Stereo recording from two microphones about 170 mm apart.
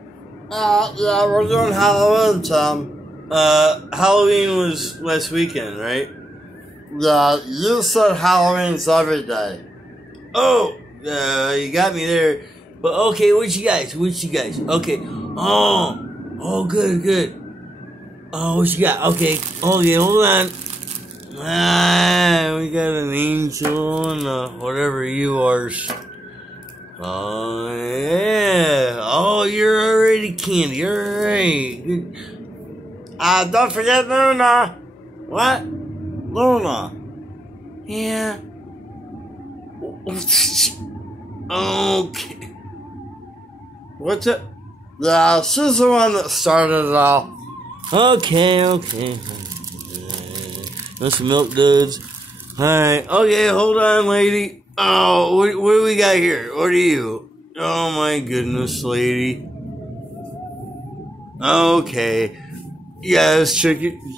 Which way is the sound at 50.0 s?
25° right (ahead or behind).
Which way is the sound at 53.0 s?
Centre (ahead or behind).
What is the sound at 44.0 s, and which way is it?
Speech, centre (ahead or behind).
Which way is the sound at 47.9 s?
30° right (ahead or behind).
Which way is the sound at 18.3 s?
5° right (ahead or behind).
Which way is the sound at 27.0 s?
Centre (ahead or behind).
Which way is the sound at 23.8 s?
5° right (ahead or behind).